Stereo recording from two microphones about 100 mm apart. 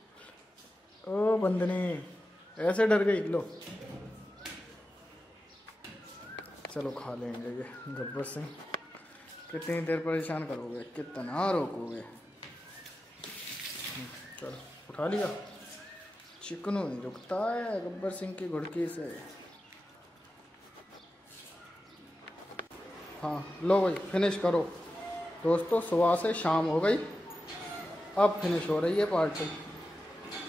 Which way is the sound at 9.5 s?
15° left (ahead or behind).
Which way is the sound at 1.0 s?
20° left (ahead or behind).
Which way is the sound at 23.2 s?
10° left (ahead or behind).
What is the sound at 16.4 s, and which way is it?
Speech, 10° left (ahead or behind).